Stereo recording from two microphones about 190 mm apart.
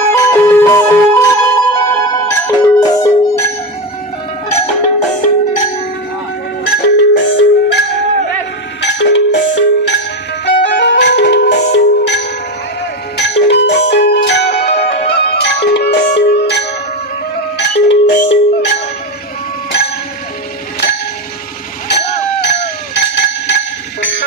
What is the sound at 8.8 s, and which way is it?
Music, 70° left (ahead or behind).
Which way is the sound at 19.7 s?
60° left (ahead or behind).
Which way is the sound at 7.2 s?
70° left (ahead or behind).